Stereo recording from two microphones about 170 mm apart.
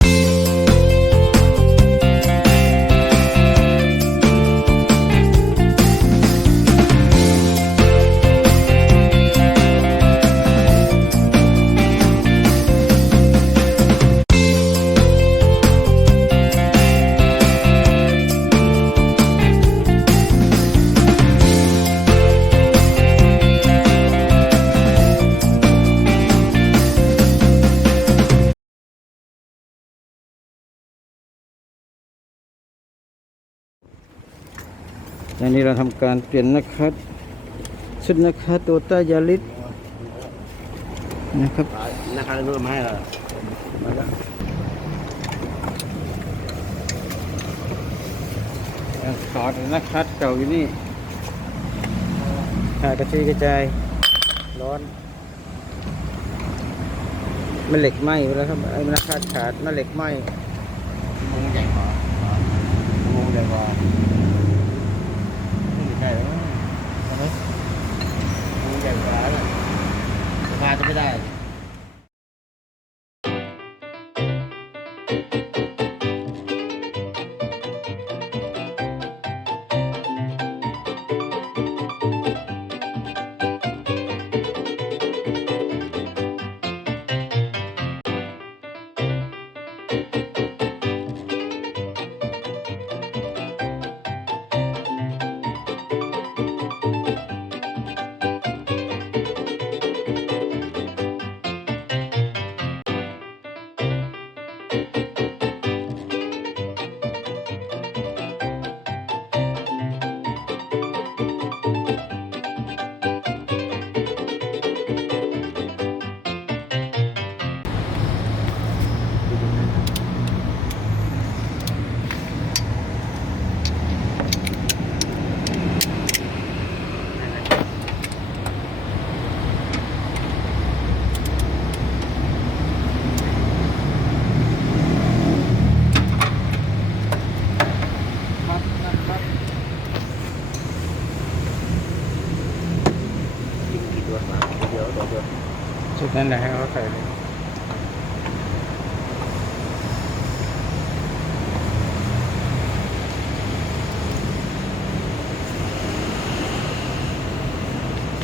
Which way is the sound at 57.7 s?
25° right (ahead or behind).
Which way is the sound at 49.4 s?
Centre (ahead or behind).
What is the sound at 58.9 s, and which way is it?
Speech, 15° right (ahead or behind).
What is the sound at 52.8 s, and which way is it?
Speech, 15° right (ahead or behind).